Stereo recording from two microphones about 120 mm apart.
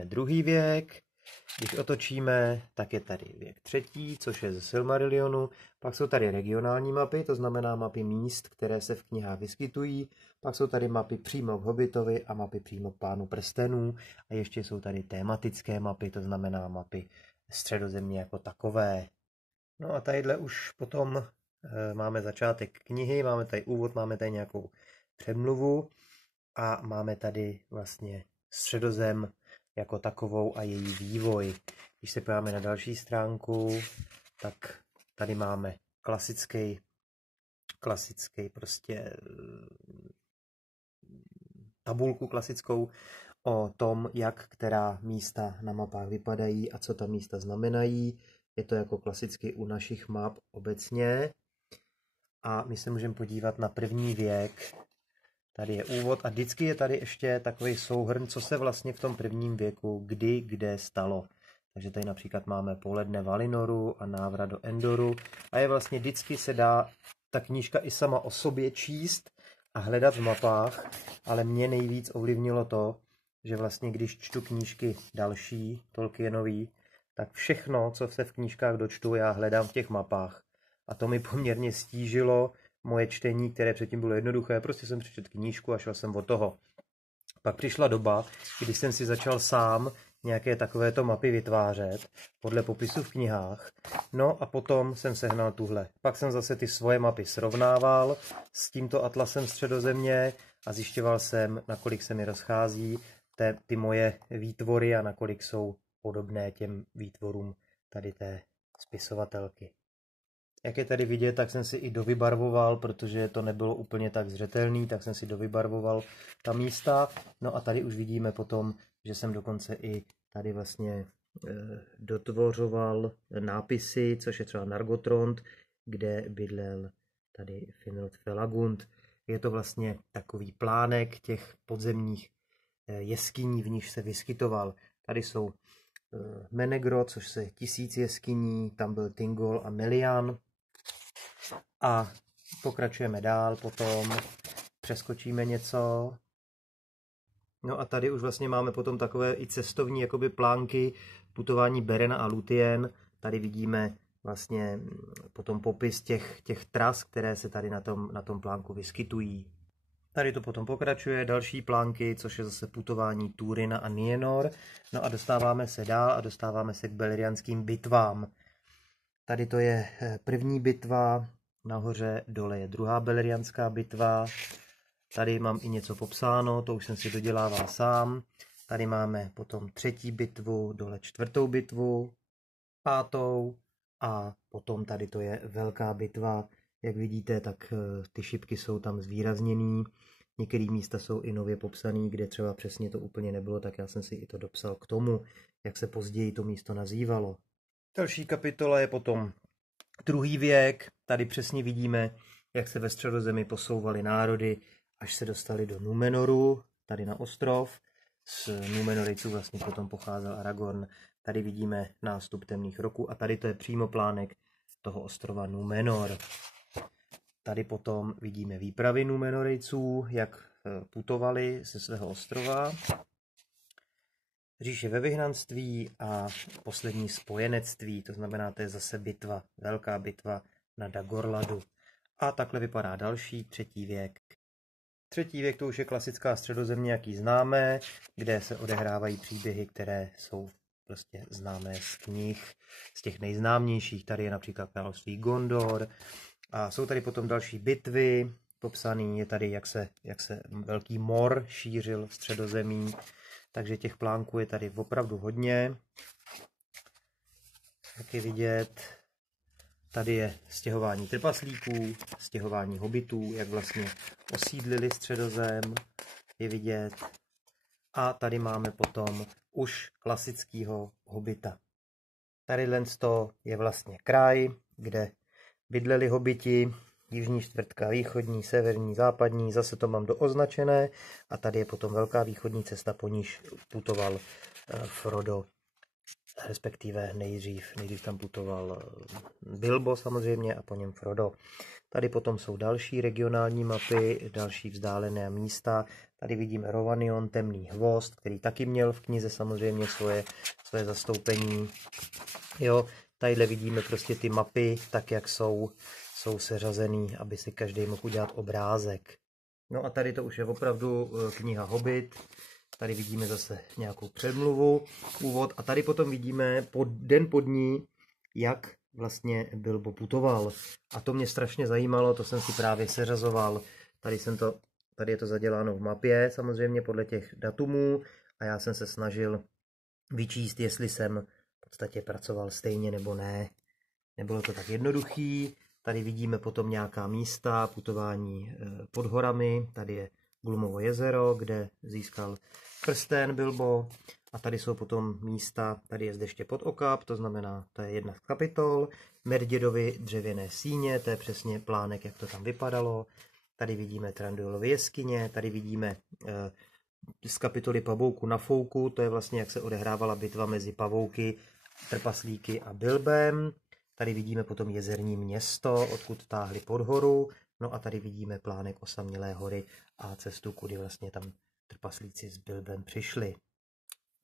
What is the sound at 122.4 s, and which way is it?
Speech, 20° left (ahead or behind).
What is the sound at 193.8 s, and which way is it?
Speech, 15° right (ahead or behind).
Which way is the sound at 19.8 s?
Centre (ahead or behind).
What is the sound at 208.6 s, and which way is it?
Speech, centre (ahead or behind).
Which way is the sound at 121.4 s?
15° left (ahead or behind).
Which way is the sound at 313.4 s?
10° right (ahead or behind).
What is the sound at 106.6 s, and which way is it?
Speech, centre (ahead or behind).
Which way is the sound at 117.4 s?
40° left (ahead or behind).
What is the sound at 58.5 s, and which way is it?
Speech, 15° left (ahead or behind).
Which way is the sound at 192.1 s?
10° left (ahead or behind).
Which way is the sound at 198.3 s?
5° left (ahead or behind).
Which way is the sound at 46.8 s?
30° left (ahead or behind).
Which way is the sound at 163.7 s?
5° left (ahead or behind).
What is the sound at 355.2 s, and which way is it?
Speech, centre (ahead or behind).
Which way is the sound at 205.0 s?
20° left (ahead or behind).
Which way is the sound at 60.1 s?
10° left (ahead or behind).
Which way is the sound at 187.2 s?
5° left (ahead or behind).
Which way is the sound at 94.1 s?
5° left (ahead or behind).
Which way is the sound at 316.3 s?
15° left (ahead or behind).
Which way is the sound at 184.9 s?
10° left (ahead or behind).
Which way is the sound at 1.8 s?
15° left (ahead or behind).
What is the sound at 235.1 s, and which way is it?
Speech, 5° left (ahead or behind).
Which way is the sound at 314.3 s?
5° left (ahead or behind).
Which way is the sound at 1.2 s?
Centre (ahead or behind).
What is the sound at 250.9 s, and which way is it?
Speech, 5° right (ahead or behind).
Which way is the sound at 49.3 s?
30° left (ahead or behind).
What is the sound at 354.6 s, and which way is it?
Speech, 15° right (ahead or behind).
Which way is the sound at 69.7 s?
20° left (ahead or behind).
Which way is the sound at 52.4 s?
25° left (ahead or behind).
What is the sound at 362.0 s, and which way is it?
Speech, 15° left (ahead or behind).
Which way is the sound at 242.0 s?
15° left (ahead or behind).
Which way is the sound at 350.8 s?
Centre (ahead or behind).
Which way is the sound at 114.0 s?
40° left (ahead or behind).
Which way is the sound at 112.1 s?
30° left (ahead or behind).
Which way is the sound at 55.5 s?
15° left (ahead or behind).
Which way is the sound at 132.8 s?
5° right (ahead or behind).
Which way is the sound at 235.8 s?
15° left (ahead or behind).